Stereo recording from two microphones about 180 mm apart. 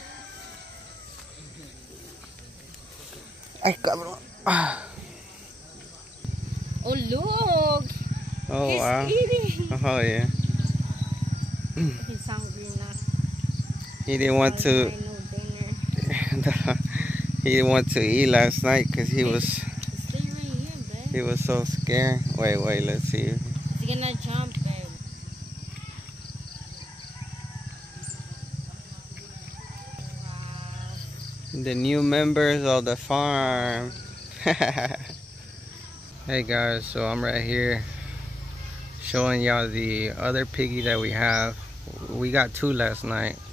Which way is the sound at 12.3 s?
25° right (ahead or behind).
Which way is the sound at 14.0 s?
10° right (ahead or behind).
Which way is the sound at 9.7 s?
5° right (ahead or behind).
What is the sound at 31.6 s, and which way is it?
Speech, centre (ahead or behind).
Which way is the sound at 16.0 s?
10° right (ahead or behind).